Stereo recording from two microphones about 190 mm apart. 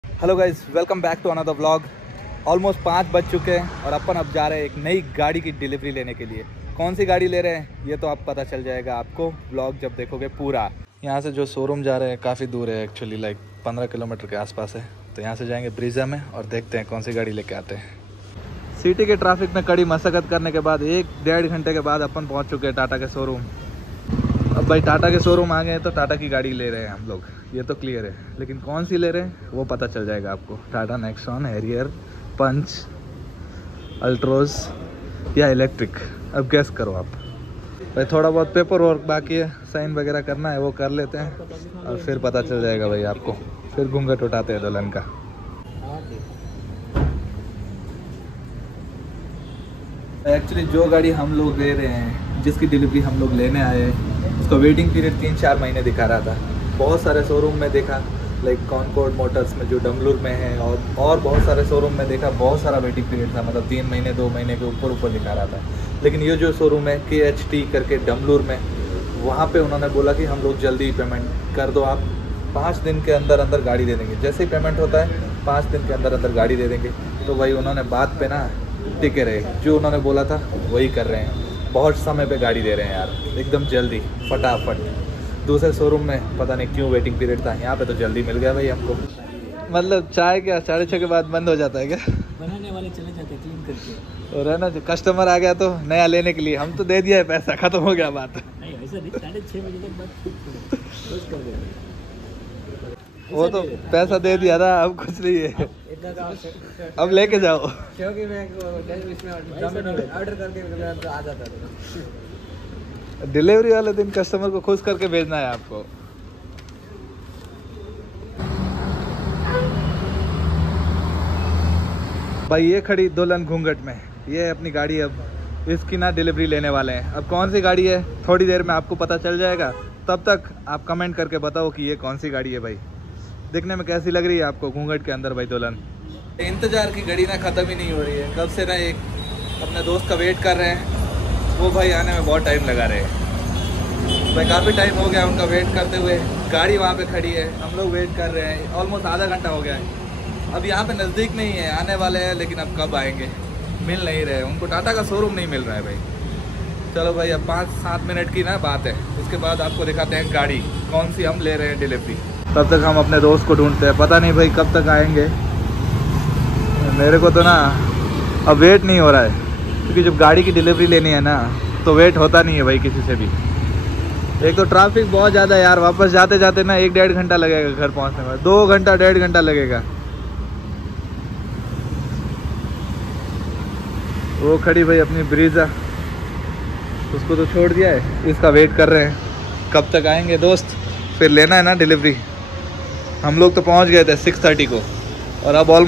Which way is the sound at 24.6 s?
5° left (ahead or behind).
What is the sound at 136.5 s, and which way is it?
Speech, centre (ahead or behind).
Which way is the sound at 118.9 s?
20° right (ahead or behind).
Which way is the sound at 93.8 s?
5° left (ahead or behind).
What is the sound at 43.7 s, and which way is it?
Speech, 10° left (ahead or behind).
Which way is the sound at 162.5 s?
10° left (ahead or behind).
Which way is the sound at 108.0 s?
Centre (ahead or behind).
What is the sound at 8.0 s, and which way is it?
Speech, 20° left (ahead or behind).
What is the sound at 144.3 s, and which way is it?
Speech, centre (ahead or behind).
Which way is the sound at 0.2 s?
20° left (ahead or behind).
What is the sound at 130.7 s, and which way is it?
A man's voice, 10° left (ahead or behind).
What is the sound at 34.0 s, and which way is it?
Speech, 10° left (ahead or behind).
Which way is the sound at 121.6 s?
10° left (ahead or behind).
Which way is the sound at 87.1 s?
Centre (ahead or behind).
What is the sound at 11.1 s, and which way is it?
Speech, 5° left (ahead or behind).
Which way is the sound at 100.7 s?
10° left (ahead or behind).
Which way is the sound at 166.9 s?
15° left (ahead or behind).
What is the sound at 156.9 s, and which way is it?
Speech, 5° right (ahead or behind).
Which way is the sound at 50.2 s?
Centre (ahead or behind).